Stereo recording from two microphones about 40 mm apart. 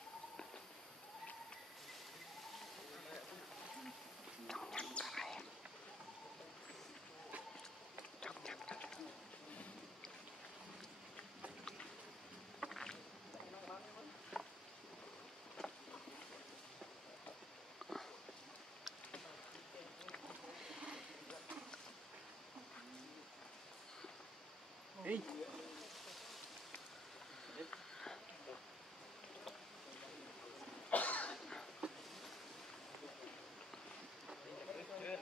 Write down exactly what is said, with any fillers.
Đi.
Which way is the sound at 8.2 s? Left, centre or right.
Centre.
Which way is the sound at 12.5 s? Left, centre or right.
Centre.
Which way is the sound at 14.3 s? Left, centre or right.
Centre.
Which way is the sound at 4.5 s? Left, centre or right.
Centre.